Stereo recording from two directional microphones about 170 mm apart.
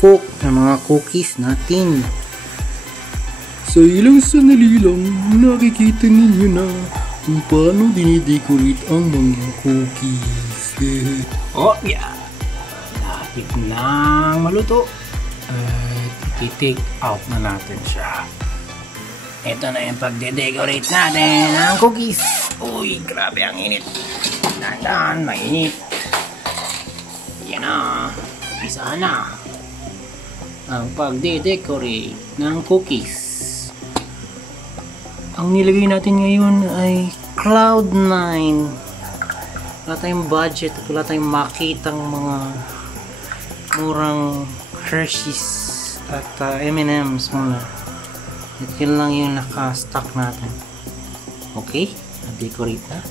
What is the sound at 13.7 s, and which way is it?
Livestock, 30° left (ahead or behind).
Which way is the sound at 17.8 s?
15° left (ahead or behind).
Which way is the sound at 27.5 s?
10° right (ahead or behind).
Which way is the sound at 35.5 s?
Centre (ahead or behind).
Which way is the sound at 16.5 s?
15° left (ahead or behind).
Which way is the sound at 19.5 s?
5° left (ahead or behind).